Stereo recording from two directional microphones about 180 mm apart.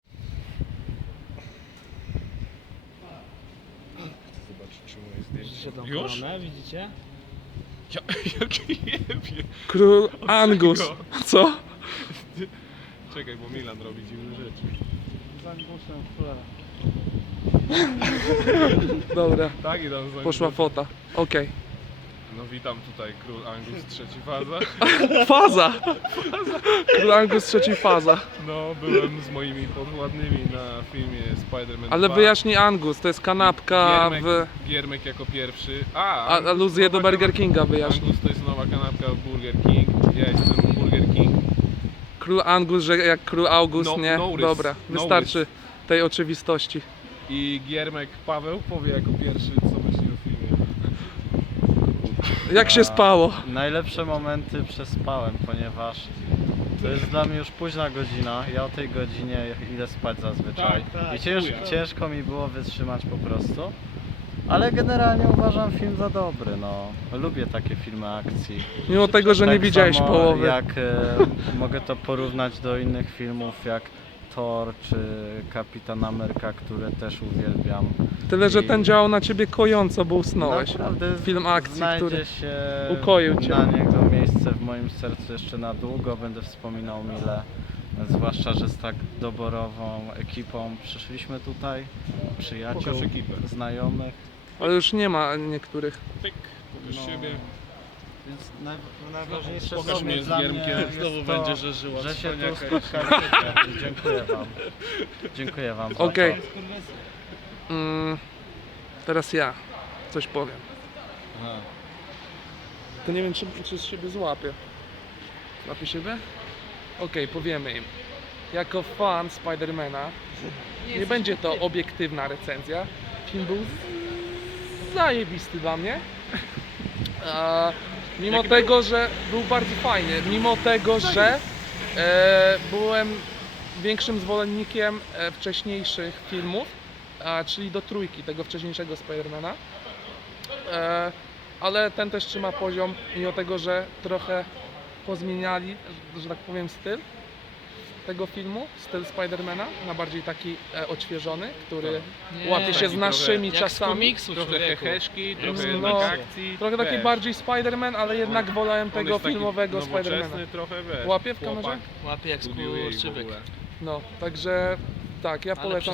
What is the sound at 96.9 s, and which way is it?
Speech, 45° left (ahead or behind).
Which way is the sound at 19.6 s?
15° right (ahead or behind).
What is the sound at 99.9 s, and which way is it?
A man's voice, 40° left (ahead or behind).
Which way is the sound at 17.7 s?
25° left (ahead or behind).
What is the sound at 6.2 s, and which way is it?
Speech, 40° right (ahead or behind).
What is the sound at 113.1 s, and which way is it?
Speech, 40° right (ahead or behind).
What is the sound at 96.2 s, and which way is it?
A man's voice, 35° left (ahead or behind).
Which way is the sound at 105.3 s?
Centre (ahead or behind).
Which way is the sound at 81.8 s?
10° right (ahead or behind).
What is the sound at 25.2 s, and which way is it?
Speech, centre (ahead or behind).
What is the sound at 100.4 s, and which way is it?
A man's voice, 20° left (ahead or behind).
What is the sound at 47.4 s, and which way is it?
Speech, 5° right (ahead or behind).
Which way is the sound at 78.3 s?
5° left (ahead or behind).